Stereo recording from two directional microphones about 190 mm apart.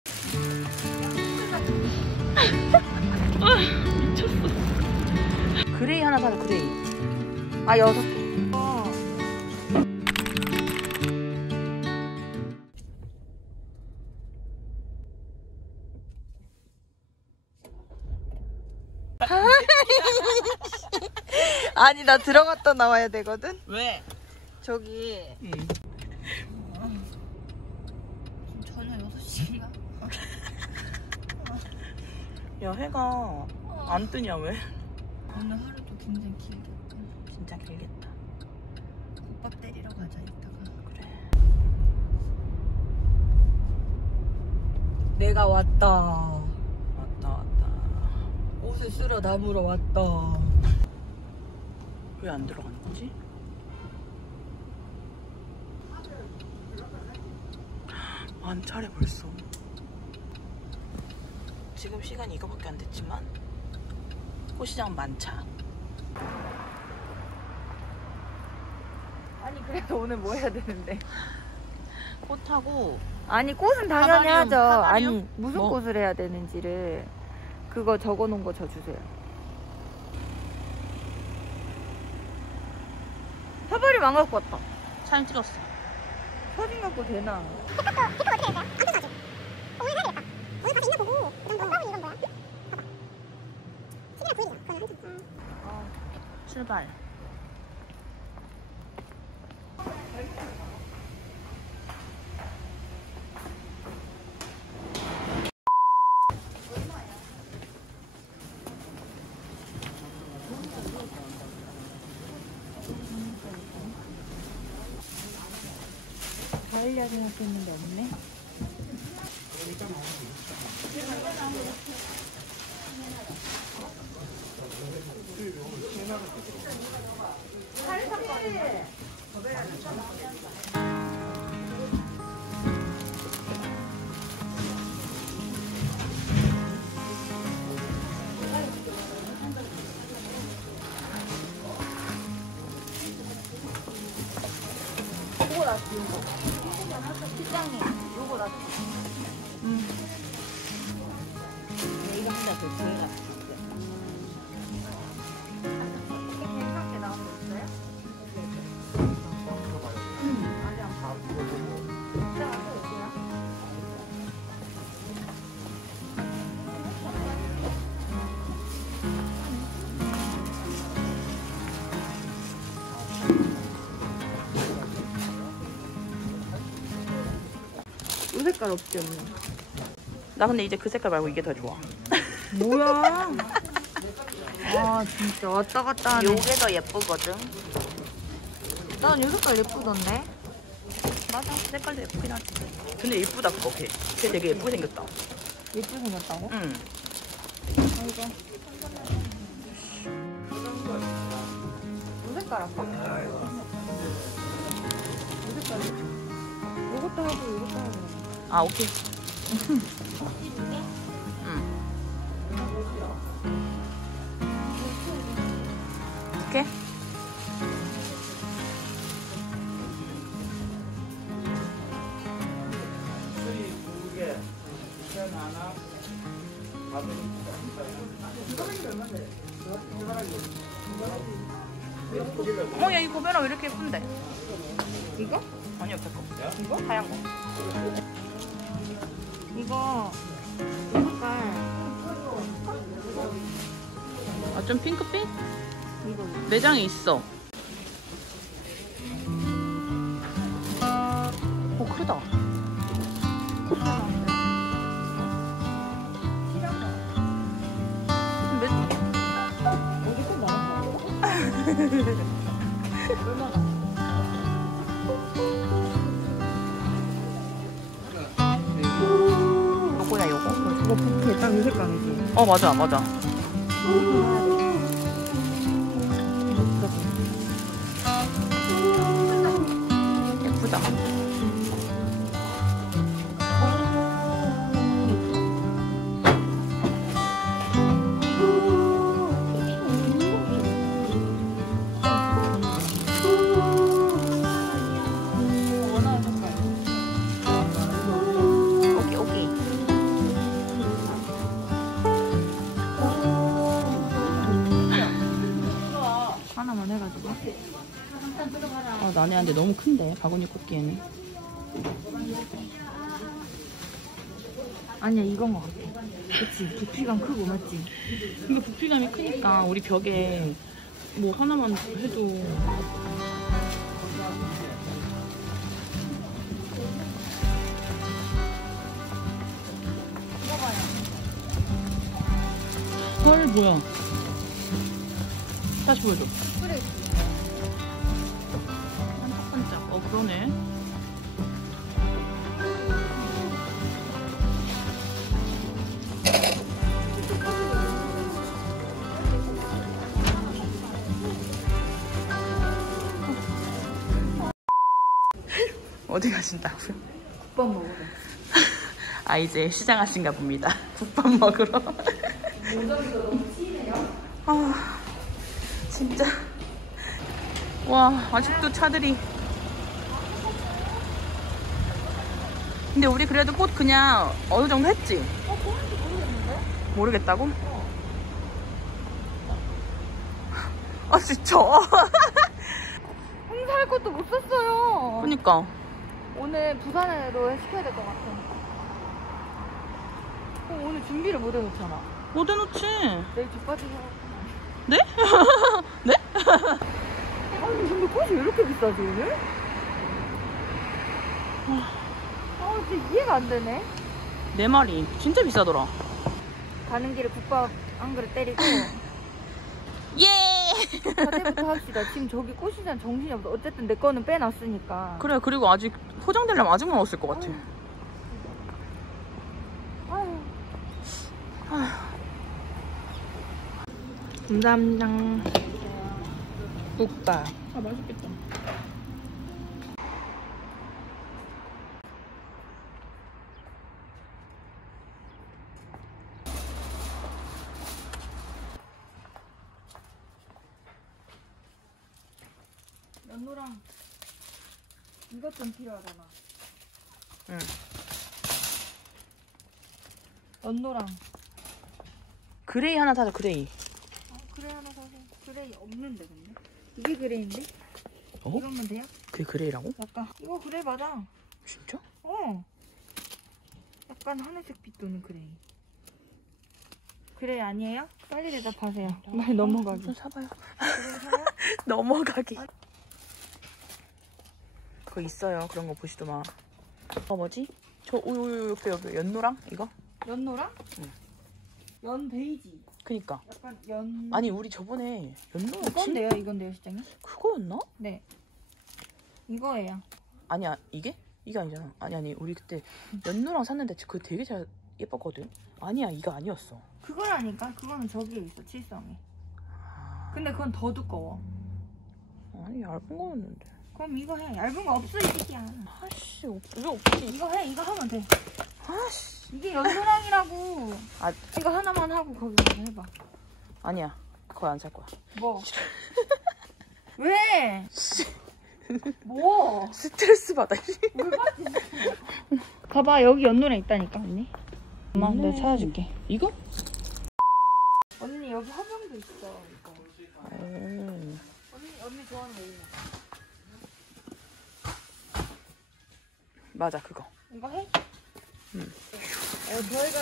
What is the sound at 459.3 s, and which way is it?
Speech, 30° right (ahead or behind).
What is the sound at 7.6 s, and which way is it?
Speech, 15° right (ahead or behind).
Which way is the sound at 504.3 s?
35° right (ahead or behind).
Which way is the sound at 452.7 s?
10° right (ahead or behind).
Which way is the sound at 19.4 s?
5° left (ahead or behind).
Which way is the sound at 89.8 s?
5° right (ahead or behind).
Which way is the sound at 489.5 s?
35° right (ahead or behind).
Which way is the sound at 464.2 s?
50° right (ahead or behind).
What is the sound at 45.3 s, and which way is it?
Speech, 50° right (ahead or behind).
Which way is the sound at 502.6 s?
15° right (ahead or behind).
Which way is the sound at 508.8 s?
15° right (ahead or behind).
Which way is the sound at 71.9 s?
20° right (ahead or behind).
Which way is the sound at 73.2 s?
5° right (ahead or behind).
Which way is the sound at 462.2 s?
40° right (ahead or behind).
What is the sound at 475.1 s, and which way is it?
Speech, 15° right (ahead or behind).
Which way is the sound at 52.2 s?
5° right (ahead or behind).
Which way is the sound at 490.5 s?
20° right (ahead or behind).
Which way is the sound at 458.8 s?
50° right (ahead or behind).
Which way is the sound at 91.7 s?
5° right (ahead or behind).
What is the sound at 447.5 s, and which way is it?
Speech, 5° right (ahead or behind).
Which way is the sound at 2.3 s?
5° left (ahead or behind).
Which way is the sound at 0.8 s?
Centre (ahead or behind).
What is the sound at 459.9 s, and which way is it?
Speech, 30° right (ahead or behind).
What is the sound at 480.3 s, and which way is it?
Speech, 35° right (ahead or behind).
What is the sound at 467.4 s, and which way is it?
Speech, 40° right (ahead or behind).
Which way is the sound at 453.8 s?
45° right (ahead or behind).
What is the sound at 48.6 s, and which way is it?
Speech, 50° right (ahead or behind).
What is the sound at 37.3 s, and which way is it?
Speech, 10° right (ahead or behind).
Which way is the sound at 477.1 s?
30° right (ahead or behind).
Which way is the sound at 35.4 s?
50° right (ahead or behind).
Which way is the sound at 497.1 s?
40° right (ahead or behind).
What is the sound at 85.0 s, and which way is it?
Speech, 25° right (ahead or behind).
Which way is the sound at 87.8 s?
5° right (ahead or behind).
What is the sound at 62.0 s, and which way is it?
Speech, centre (ahead or behind).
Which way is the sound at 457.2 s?
50° right (ahead or behind).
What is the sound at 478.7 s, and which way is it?
Speech, 15° right (ahead or behind).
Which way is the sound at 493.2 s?
20° right (ahead or behind).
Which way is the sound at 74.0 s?
20° right (ahead or behind).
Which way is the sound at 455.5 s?
45° right (ahead or behind).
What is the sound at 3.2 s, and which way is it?
Music, 5° right (ahead or behind).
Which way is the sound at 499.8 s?
20° right (ahead or behind).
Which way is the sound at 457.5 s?
30° right (ahead or behind).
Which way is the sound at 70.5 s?
Centre (ahead or behind).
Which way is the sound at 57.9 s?
10° right (ahead or behind).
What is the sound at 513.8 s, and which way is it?
Speech, 20° right (ahead or behind).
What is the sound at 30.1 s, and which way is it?
Vehicle, 5° right (ahead or behind).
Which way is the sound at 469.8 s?
30° right (ahead or behind).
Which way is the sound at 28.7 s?
50° right (ahead or behind).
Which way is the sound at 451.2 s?
15° right (ahead or behind).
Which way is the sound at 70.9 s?
20° right (ahead or behind).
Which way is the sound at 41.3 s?
Centre (ahead or behind).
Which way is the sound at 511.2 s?
15° right (ahead or behind).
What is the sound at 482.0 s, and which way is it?
Speech, 35° right (ahead or behind).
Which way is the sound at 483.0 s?
25° right (ahead or behind).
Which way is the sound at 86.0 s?
40° left (ahead or behind).